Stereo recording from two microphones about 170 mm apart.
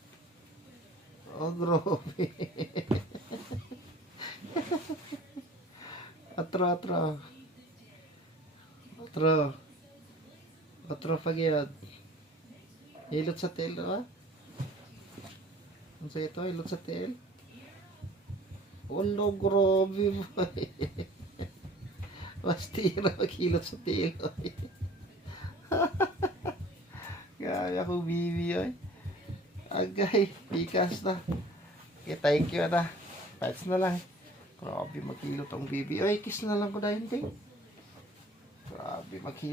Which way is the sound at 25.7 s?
15° left (ahead or behind).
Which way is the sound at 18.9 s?
30° left (ahead or behind).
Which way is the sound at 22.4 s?
30° left (ahead or behind).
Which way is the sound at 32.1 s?
Centre (ahead or behind).